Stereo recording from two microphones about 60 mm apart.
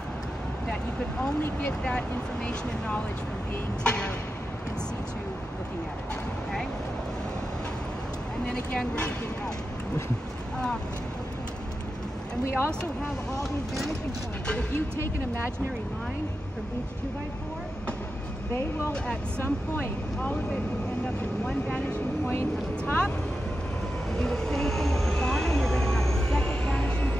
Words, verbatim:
that you could only get that information and knowledge from being here in situ looking at it, okay? And then again, we're looking up. Um, and we also have all these vanishing points. If you take an imaginary line from each two by four, they will at some point, all of it will end up in one vanishing point at the top. Do the same thing at the bottom. You're going to have a second vanishing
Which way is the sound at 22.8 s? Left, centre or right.
Left.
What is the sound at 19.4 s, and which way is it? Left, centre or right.
Speech, left.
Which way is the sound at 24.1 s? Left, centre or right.
Centre.